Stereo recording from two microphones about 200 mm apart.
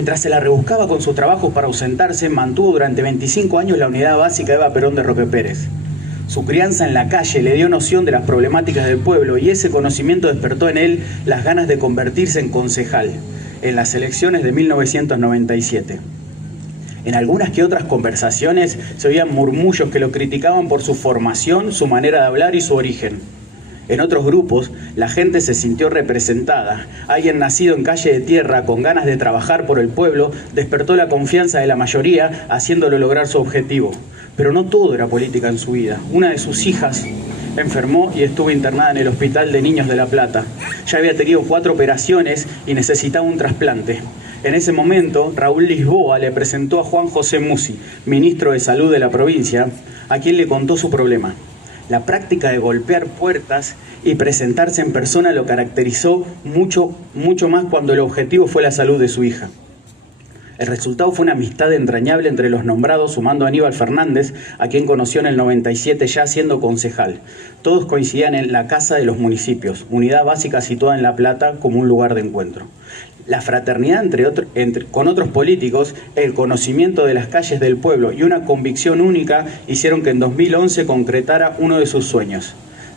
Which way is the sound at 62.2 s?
50° right (ahead or behind).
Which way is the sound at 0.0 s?
50° right (ahead or behind).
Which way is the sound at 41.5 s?
50° right (ahead or behind).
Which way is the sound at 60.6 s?
50° right (ahead or behind).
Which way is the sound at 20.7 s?
50° right (ahead or behind).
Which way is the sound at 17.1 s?
50° right (ahead or behind).